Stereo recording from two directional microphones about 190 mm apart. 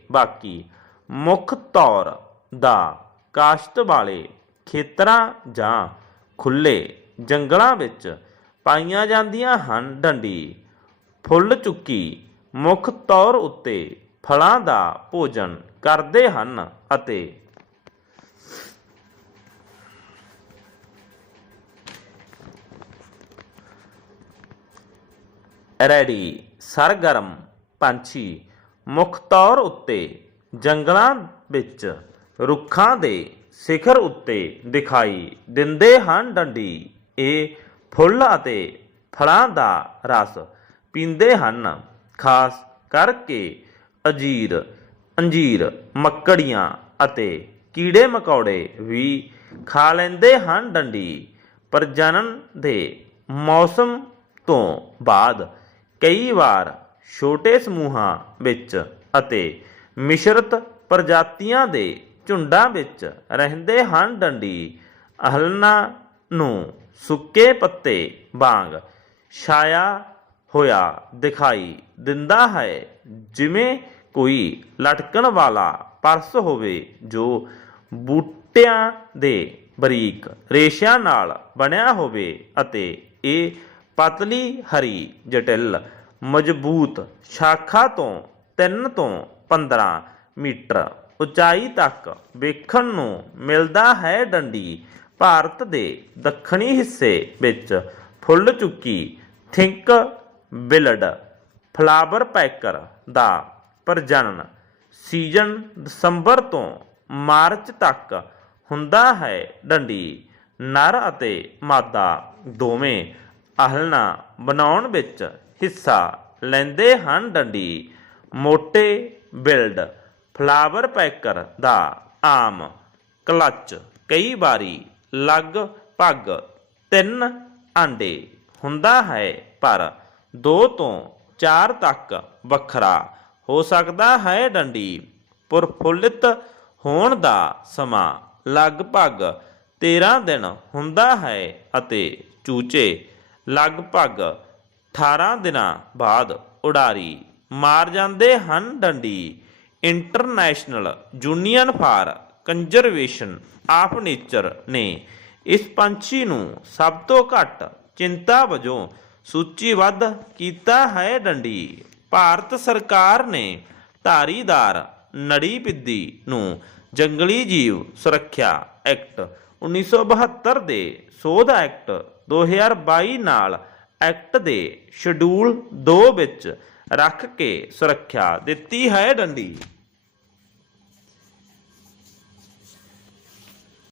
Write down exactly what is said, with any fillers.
ਬਾਕੀ ਮੁੱਖ ਤੌਰ ਦਾ ਕਾਸ਼ਤ ਵਾਲੇ ਖੇਤਰਾਂ ਜਾਂ ਖੁੱਲ੍ਹੇ ਜੰਗਲਾਂ ਵਿੱਚ ਪਾਈਆਂ ਜਾਂਦੀਆਂ ਹਨ। ਡੰਡੀ ਫੁੱਲ ਚੁੱਕੀ ਮੁੱਖ ਤੌਰ ਉੱਤੇ ਫਲਾਂ ਦਾ ਭੋਜਨ ਕਰਦੇ ਹਨ ਅਤੇ ਰੈਡੀ ਸਰਗਰਮ ਪੰਛੀ ਮੁੱਖ ਤੌਰ ਉੱਤੇ ਜੰਗਲਾਂ ਵਿੱਚ ਰੁੱਖਾਂ ਦੇ ਸਿਖਰ ਉੱਤੇ ਦਿਖਾਈ ਦਿੰਦੇ ਹਨ। ਡੰਡੀ ਇਹ ਫੁੱਲ ਅਤੇ ਫਲਾਂ ਦਾ ਰਸ ਪੀਂਦੇ ਹਨ, ਖਾਸ ਕਰਕੇ ਅੰਜੀਰ ਅੰਜੀਰ ਮੱਕੜੀਆਂ ਅਤੇ ਕੀੜੇ ਮਕੌੜੇ ਵੀ ਖਾ ਲੈਂਦੇ ਹਨ। ਡੰਡੀ ਪ੍ਰਜਨਨ ਦੇ ਮੌਸਮ ਤੋਂ ਬਾਅਦ ਕਈ ਵਾਰ ਛੋਟੇ ਸਮੂਹਾਂ ਵਿੱਚ ਅਤੇ ਮਿਸ਼ਰਤ ਪ੍ਰਜਾਤੀਆਂ ਦੇ ਝੁੰਡਾਂ ਵਿੱਚ ਰਹਿੰਦੇ ਹਨ। ਡੰਡੀ ਆਲ੍ਹਣਾ ਨੂੰ ਸੁੱਕੇ ਪੱਤੇ ਵਾਂਗ ਛਾਇਆ ਹੋਇਆ ਦਿਖਾਈ ਦਿੰਦਾ ਹੈ, ਜਿਵੇਂ ਕੋਈ ਲਟਕਣ ਵਾਲਾ ਪਰਸ ਹੋਵੇ ਜੋ ਬੂਟਿਆਂ ਦੇ ਬਰੀਕ ਰੇਸ਼ਿਆਂ ਨਾਲ ਬਣਿਆ ਹੋਵੇ ਅਤੇ ਇਹ ਪਤਲੀ ਹਰੀ ਜਟਿਲ ਮਜ਼ਬੂਤ ਸ਼ਾਖਾ ਤੋਂ ਤਿੰਨ ਤੋਂ ਪੰਦਰਾਂ ਮੀਟਰ ਉਚਾਈ ਤੱਕ ਵੇਖਣ ਨੂੰ ਮਿਲਦਾ ਹੈ। ਡੰਡੀ ਭਾਰਤ ਦੇ ਦੱਖਣੀ ਹਿੱਸੇ ਵਿੱਚ ਫੁੱਲ ਚੁੱਕੀ ਥਿੰਕ ਬਿਲਡ ਫਲਾਵਰ ਪੈਕਰ ਦਾ ਪ੍ਰਜਨਨ ਸੀਜ਼ਨ ਦਸੰਬਰ ਤੋਂ ਮਾਰਚ ਤੱਕ ਹੁੰਦਾ ਹੈ। ਡੰਡੀ ਨਰ ਅਤੇ ਮਾਦਾ ਦੋਵੇਂ ਆਲ੍ਹਣਾ ਬਣਾਉਣ ਵਿੱਚ ਹਿੱਸਾ ਲੈਂਦੇ ਹਨ। ਡੰਡੀ ਮੋਟੇ ਬਿਲਡ ਫਲਾਵਰ ਪੈਕਰ ਦਾ ਆਮ ਕਲਚ ਕਈ ਵਾਰੀ ਲਗਭਗ ਤਿੰਨ ਆਂਡੇ ਹੁੰਦਾ ਹੈ, ਪਰ ਦੋ ਤੋਂ ਚਾਰ ਤੱਕ ਵੱਖਰਾ ਹੋ ਸਕਦਾ ਹੈ। ਡੰਡੀ ਪ੍ਰਫੁੱਲਿਤ ਹੋਣ ਦਾ ਸਮਾਂ ਲਗਭਗ ਤੇਰਾਂ ਦਿਨ ਹੁੰਦਾ ਹੈ ਅਤੇ ਚੂਚੇ ਲਗਭਗ ਅਠਾਰਾਂ ਦਿਨਾਂ ਬਾਅਦ ਉਡਾਰੀ ਮਾਰ ਜਾਂਦੇ ਹਨ। ਡੰਡੀ international union for conservation of nature ਨੇ ਇਸ ਪੰਛੀ ਨੂੰ ਸਭ ਤੋਂ ਘੱਟ ਚਿੰਤਾ ਵਜੋਂ ਸੂਚੀਬੱਧ ਕੀਤਾ ਹੈ। ਡੰਡੀ ਭਾਰਤ ਸਰਕਾਰ ਨੇ ਧਾਰੀਦਾਰ ਨੜੀ ਪਿੱਦੀ ਨੂੰ ਜੰਗਲੀ ਜੀਵ ਸੁਰੱਖਿਆ ਐਕਟ ਉੱਨੀ ਸੌ ਬਹੱਤਰ ਦੇ ਸੋਧ ਐਕਟ ਦੋ ਹਜ਼ਾਰ ਬਾਈ ਨਾਲ ਐਕਟ ਦੇ ਸ਼ਡਿਊਲ ਦੋ ਵਿੱਚ ਰੱਖ ਕੇ ਸੁਰੱਖਿਆ ਦਿੱਤੀ ਹੈ। ਡੰਡੀ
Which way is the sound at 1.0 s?
10° left (ahead or behind).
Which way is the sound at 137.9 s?
30° left (ahead or behind).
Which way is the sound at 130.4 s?
30° left (ahead or behind).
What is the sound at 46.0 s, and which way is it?
A man's voice, 15° left (ahead or behind).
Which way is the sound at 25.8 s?
25° left (ahead or behind).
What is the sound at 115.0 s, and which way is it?
A man's voice, 15° left (ahead or behind).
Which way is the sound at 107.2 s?
20° left (ahead or behind).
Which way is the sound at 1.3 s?
25° left (ahead or behind).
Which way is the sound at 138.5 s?
45° left (ahead or behind).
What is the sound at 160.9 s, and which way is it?
A man's voice, 40° left (ahead or behind).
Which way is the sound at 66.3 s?
10° left (ahead or behind).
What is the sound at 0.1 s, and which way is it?
A man's voice, 25° left (ahead or behind).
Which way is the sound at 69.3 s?
20° left (ahead or behind).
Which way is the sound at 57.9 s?
20° left (ahead or behind).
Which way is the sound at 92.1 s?
20° left (ahead or behind).